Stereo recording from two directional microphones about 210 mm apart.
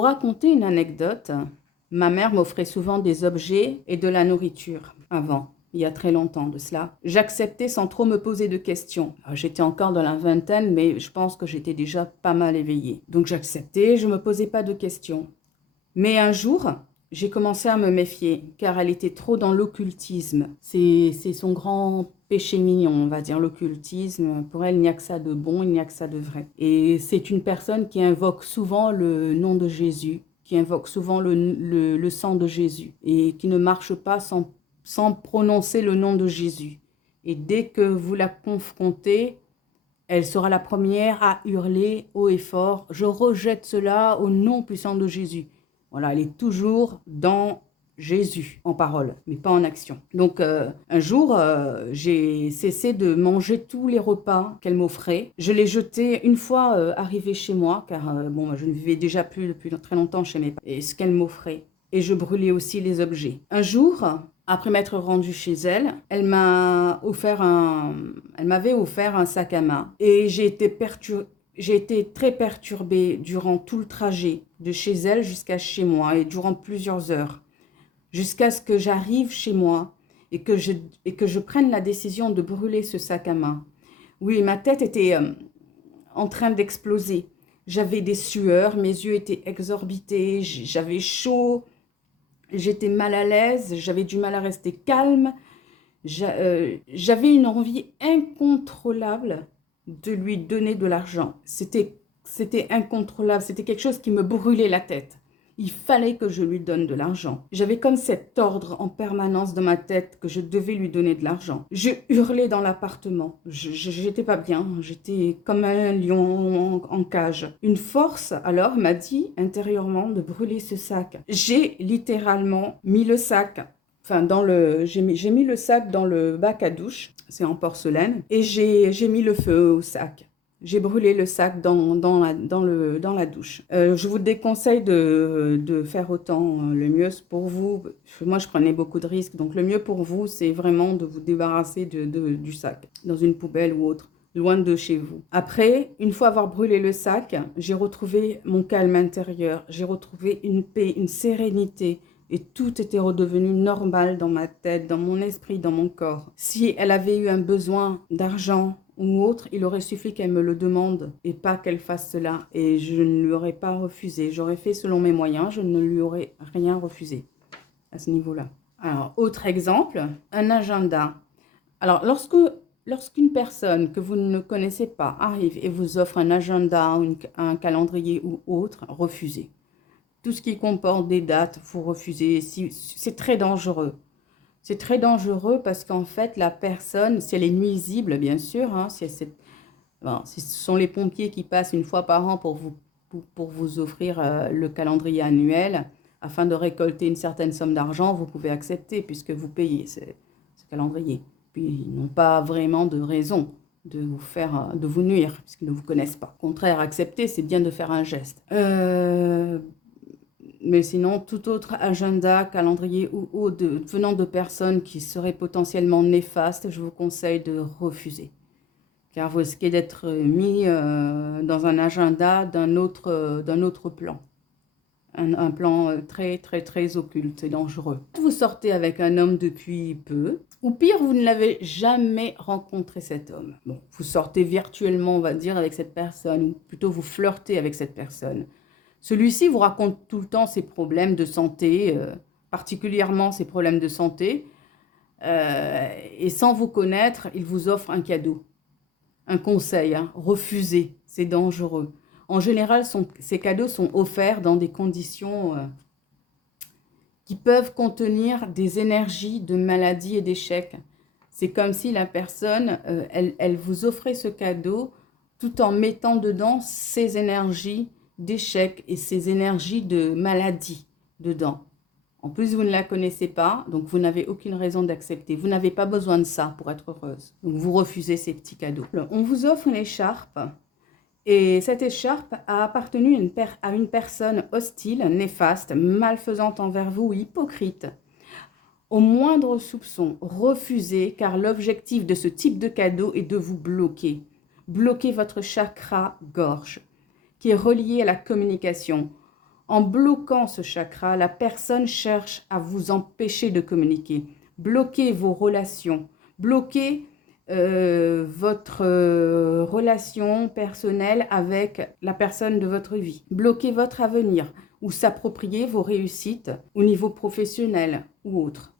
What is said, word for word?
Pour raconter une anecdote, ma mère m'offrait souvent des objets et de la nourriture avant, il y a très longtemps de cela. J'acceptais sans trop me poser de questions. Alors, j'étais encore dans la vingtaine, mais je pense que j'étais déjà pas mal éveillée. Donc j'acceptais, je ne me posais pas de questions. Mais un jour, j'ai commencé à me méfier, car elle était trop dans l'occultisme. C'est, c'est son grand péché mignon, on va dire, l'occultisme. Pour elle, il n'y a que ça de bon, il n'y a que ça de vrai. Et c'est une personne qui invoque souvent le nom de Jésus, qui invoque souvent le, le, le sang de Jésus, et qui ne marche pas sans, sans prononcer le nom de Jésus. Et dès que vous la confrontez, elle sera la première à hurler haut et fort « Je rejette cela au nom puissant de Jésus ». Voilà, elle est toujours dans Jésus en parole, mais pas en action. Donc euh, un jour, euh, j'ai cessé de manger tous les repas qu'elle m'offrait. Je les jetais une fois euh, arrivée chez moi, car euh, bon, je ne vivais déjà plus depuis très longtemps chez mes parents, et ce qu'elle m'offrait. Et je brûlais aussi les objets. Un jour, après m'être rendue chez elle, elle m'a offert un, elle m'avait offert un sac à main, et j'ai été perturbée. J'ai été très perturbée durant tout le trajet, de chez elle jusqu'à chez moi, et durant plusieurs heures, jusqu'à ce que j'arrive chez moi et que je, et que je prenne la décision de brûler ce sac à main. Oui, ma tête était euh, en train d'exploser. J'avais des sueurs, mes yeux étaient exorbités, j'avais chaud, j'étais mal à l'aise, j'avais du mal à rester calme. J'a, euh, j'avais une envie incontrôlable de lui donner de l'argent. C'était, c'était incontrôlable, c'était quelque chose qui me brûlait la tête. Il fallait que je lui donne de l'argent. J'avais comme cet ordre en permanence dans ma tête que je devais lui donner de l'argent. Je hurlais dans l'appartement. Je, je, j'étais pas bien, j'étais comme un lion en, en cage. Une force, alors, m'a dit intérieurement de brûler ce sac. J'ai littéralement mis le sac Enfin, dans le, j'ai mis, j'ai mis le sac dans le bac à douche, c'est en porcelaine, et j'ai, j'ai mis le feu au sac. J'ai brûlé le sac dans, dans, la, dans, le, dans la douche. Euh, je vous déconseille de, de faire autant. Le mieux pour vous, moi je prenais beaucoup de risques, donc le mieux pour vous, c'est vraiment de vous débarrasser de, de, du sac, dans une poubelle ou autre, loin de chez vous. Après, une fois avoir brûlé le sac, j'ai retrouvé mon calme intérieur, j'ai retrouvé une paix, une sérénité, et tout était redevenu normal dans ma tête, dans mon esprit, dans mon corps. Si elle avait eu un besoin d'argent ou autre, il aurait suffi qu'elle me le demande et pas qu'elle fasse cela. Et je ne lui aurais pas refusé. J'aurais fait selon mes moyens, je ne lui aurais rien refusé. à ce niveau-là. Alors, autre exemple, un agenda. Alors, lorsque, lorsqu'une personne que vous ne connaissez pas arrive et vous offre un agenda, une, un calendrier ou autre, refusez. Tout ce qui comporte des dates, vous refusez. Si, c'est très dangereux. C'est très dangereux parce qu'en fait, la personne, si elle est nuisible, bien sûr, hein, si, elle, bon, si ce sont les pompiers qui passent une fois par an pour vous, pour, pour vous offrir euh, le calendrier annuel, afin de récolter une certaine somme d'argent, vous pouvez accepter puisque vous payez ce, ce calendrier. Puis ils n'ont pas vraiment de raison de vous faire, de vous nuire puisqu'ils ne vous connaissent pas. Au contraire, accepter, c'est bien de faire un geste. Euh, mais sinon, tout autre agenda, calendrier ou autre de, venant de personnes qui seraient potentiellement néfastes, je vous conseille de refuser. Car vous risquez d'être mis euh, dans un agenda d'un autre, euh, d'un autre plan. Un, un plan très, très, très occulte et dangereux. Vous sortez avec un homme depuis peu, ou pire, vous ne l'avez jamais rencontré cet homme. Bon, vous sortez virtuellement, on va dire, avec cette personne, ou plutôt vous flirtez avec cette personne. Celui-ci vous raconte tout le temps ses problèmes de santé, euh, particulièrement ses problèmes de santé, euh, et sans vous connaître, il vous offre un cadeau, un conseil, hein, refusez, c'est dangereux. En général, son, ces cadeaux sont offerts dans des conditions euh, qui peuvent contenir des énergies de maladie et d'échec. C'est comme si la personne, euh, elle, elle vous offrait ce cadeau tout en mettant dedans ses énergies d'échec et ses énergies de maladie dedans. En plus, vous ne la connaissez pas, donc vous n'avez aucune raison d'accepter. Vous n'avez pas besoin de ça pour être heureuse. Donc, vous refusez ces petits cadeaux. Alors, on vous offre une écharpe. Et cette écharpe a appartenu une à une personne hostile, néfaste, malfaisante envers vous, hypocrite. Au moindre soupçon, refusez, car l'objectif de ce type de cadeau est de vous bloquer. Bloquer votre chakra gorge, qui est relié à la communication. En bloquant ce chakra, la personne cherche à vous empêcher de communiquer. Bloquer vos relations, bloquer Euh, votre euh, relation personnelle avec la personne de votre vie. Bloquer votre avenir ou s'approprier vos réussites au niveau professionnel ou autre.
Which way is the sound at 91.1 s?
35° left (ahead or behind).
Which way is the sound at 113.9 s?
35° left (ahead or behind).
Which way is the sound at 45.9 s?
30° left (ahead or behind).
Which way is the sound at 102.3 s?
30° left (ahead or behind).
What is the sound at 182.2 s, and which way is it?
Speech, 35° left (ahead or behind).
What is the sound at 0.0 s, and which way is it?
Speech, 30° left (ahead or behind).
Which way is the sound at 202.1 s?
35° left (ahead or behind).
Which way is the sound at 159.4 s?
35° left (ahead or behind).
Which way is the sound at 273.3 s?
35° left (ahead or behind).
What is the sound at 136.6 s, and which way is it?
Speech, 35° left (ahead or behind).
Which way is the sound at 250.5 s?
35° left (ahead or behind).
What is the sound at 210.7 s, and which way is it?
Speech, 35° left (ahead or behind).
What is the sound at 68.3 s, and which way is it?
Speech, 40° left (ahead or behind).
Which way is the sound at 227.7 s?
40° left (ahead or behind).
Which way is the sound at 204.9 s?
35° left (ahead or behind).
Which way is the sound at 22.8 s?
30° left (ahead or behind).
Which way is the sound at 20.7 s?
20° left (ahead or behind).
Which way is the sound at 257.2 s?
40° left (ahead or behind).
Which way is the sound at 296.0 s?
40° left (ahead or behind).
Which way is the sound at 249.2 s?
40° left (ahead or behind).